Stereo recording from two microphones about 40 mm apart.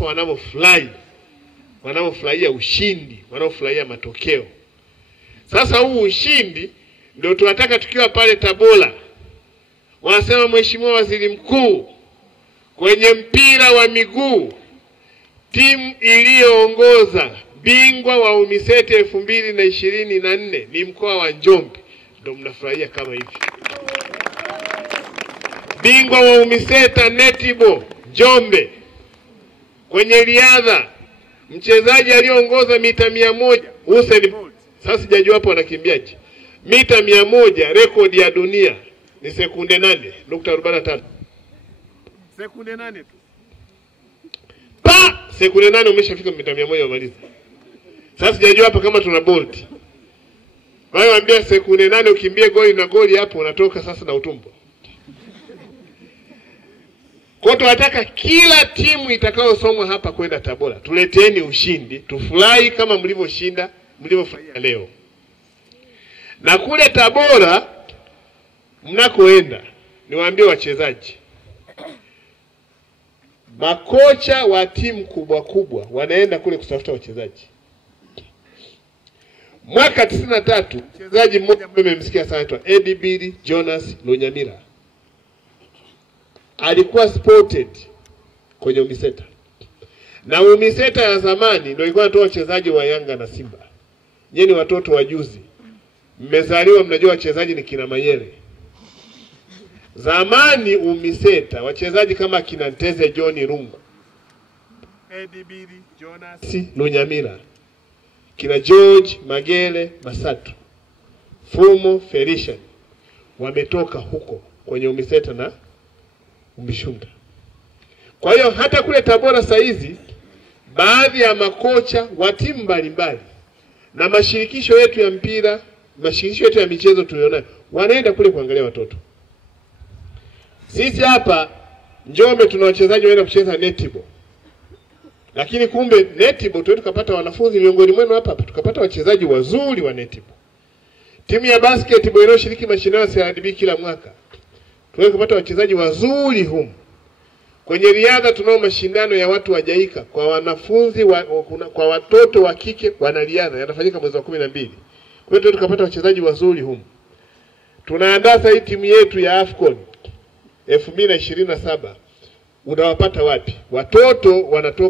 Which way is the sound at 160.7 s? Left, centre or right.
Left.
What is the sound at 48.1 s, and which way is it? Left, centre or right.
A man's voice, left.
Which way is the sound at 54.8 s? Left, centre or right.
Left.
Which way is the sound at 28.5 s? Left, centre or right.
Left.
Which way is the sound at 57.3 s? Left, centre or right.
Left.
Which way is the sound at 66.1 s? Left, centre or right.
Left.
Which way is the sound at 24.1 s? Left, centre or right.
Right.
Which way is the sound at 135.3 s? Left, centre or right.
Left.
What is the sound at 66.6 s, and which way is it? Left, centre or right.
A man's voice, left.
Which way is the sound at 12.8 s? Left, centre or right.
Left.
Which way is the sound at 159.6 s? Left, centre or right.
Left.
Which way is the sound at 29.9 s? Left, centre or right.
Left.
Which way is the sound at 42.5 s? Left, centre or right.
Centre.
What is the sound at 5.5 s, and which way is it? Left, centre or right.
A man's voice, left.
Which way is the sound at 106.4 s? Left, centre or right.
Left.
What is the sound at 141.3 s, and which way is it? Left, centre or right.
A man's voice, left.